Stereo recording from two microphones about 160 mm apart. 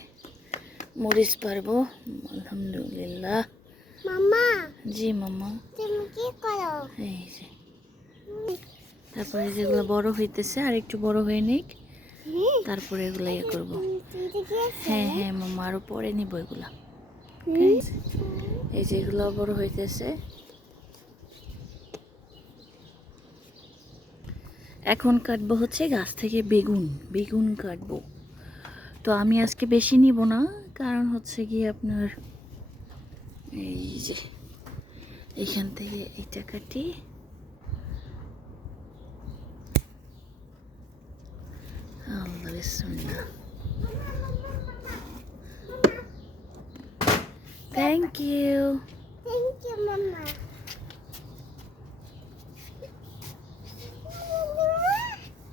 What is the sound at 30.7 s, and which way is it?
A woman's voice, 5° right (ahead or behind).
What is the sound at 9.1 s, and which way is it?
Speech, 5° right (ahead or behind).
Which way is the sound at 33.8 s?
30° right (ahead or behind).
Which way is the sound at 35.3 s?
25° right (ahead or behind).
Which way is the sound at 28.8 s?
10° right (ahead or behind).